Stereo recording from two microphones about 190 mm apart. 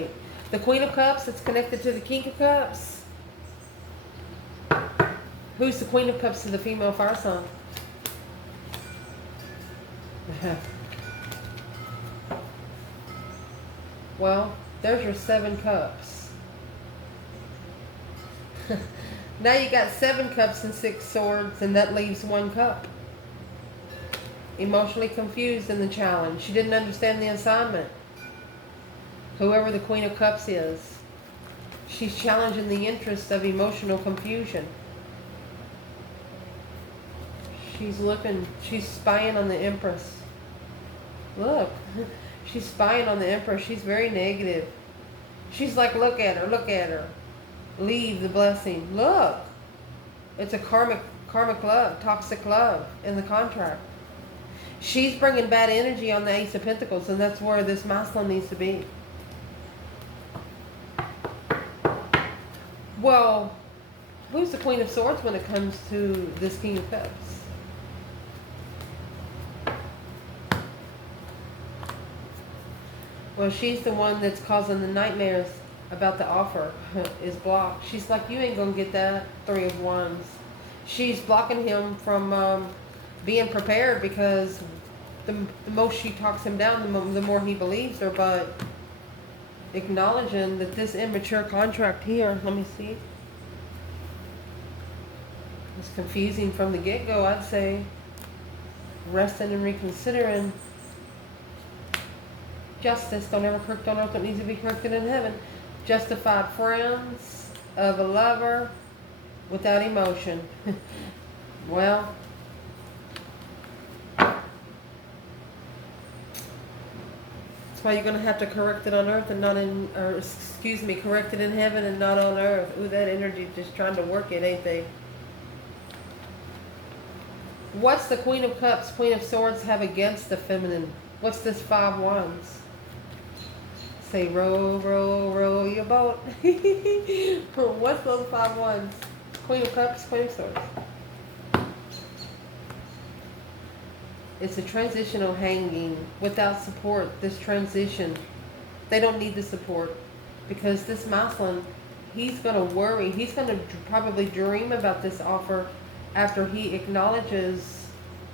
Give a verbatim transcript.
The Queen of Cups that's connected to the King of Cups. Who's the Queen of Cups to the female fire sign? Well, there's your seven cups. Now you got seven cups and six swords, and that leaves one cup. Emotionally confused in the challenge. She didn't understand the assignment. Whoever the Queen of Cups is, she's challenging the interest of emotional confusion. She's looking, she's spying on the Empress. Look, she's spying on the Empress. She's very negative. She's like, look at her, look at her. Leave the blessing. Look, it's a karmic, karmic love, toxic love in the contract. She's bringing bad energy on the Ace of Pentacles, and that's where this masculine needs to be. Well, who's the Queen of Swords when it comes to this King of Cups? Well, she's the one that's causing the nightmares about the offer is blocked. She's like, you ain't going to get that. Three of Wands. She's blocking him from um, being prepared because the, the most she talks him down, the, mo the more he believes her. But acknowledging that this immature contract here, let me see. It's confusing from the get-go, I'd say. Resting and reconsidering. Justice, don't ever correct on earth what needs to be corrected in heaven. Justified friends of a lover without emotion. Well, that's why you're going to have to correct it on earth and not in, or excuse me, correct it in heaven and not on earth. Ooh, that energy just trying to work it, ain't they? What's the Queen of Cups, Queen of Swords have against the feminine? What's this Five Wands? Say, row, row, row your boat. What's those five wands? Queen of Cups, Queen of Swords. It's a transitional hanging. Without support, this transition, they don't need the support. Because this masculine, he's going to worry. He's going to probably dream about this offer after he acknowledges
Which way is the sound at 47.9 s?
55° left (ahead or behind).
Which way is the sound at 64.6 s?
55° left (ahead or behind).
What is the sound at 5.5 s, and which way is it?
A woman's voice, 55° left (ahead or behind).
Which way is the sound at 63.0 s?
55° left (ahead or behind).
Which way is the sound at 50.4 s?
55° left (ahead or behind).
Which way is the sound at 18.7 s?
55° left (ahead or behind).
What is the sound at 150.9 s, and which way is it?
A woman's voice, 55° left (ahead or behind).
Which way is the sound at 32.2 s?
55° left (ahead or behind).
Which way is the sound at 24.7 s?
55° left (ahead or behind).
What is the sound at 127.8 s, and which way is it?
Speech, 55° left (ahead or behind).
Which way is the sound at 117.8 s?
65° left (ahead or behind).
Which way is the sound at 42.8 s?
55° left (ahead or behind).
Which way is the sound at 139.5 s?
55° left (ahead or behind).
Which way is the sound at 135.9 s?
60° left (ahead or behind).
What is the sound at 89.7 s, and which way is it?
A woman's voice, 55° left (ahead or behind).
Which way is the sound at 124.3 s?
65° left (ahead or behind).